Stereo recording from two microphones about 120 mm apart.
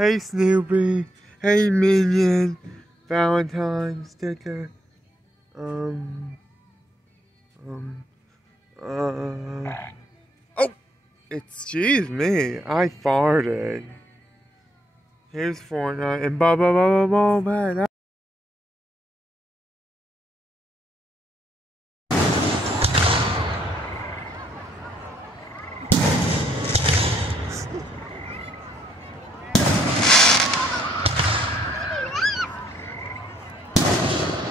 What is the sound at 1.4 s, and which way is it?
Speech, 5° left (ahead or behind).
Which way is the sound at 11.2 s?
10° left (ahead or behind).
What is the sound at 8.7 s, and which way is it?
Speech, centre (ahead or behind).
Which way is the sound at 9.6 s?
20° left (ahead or behind).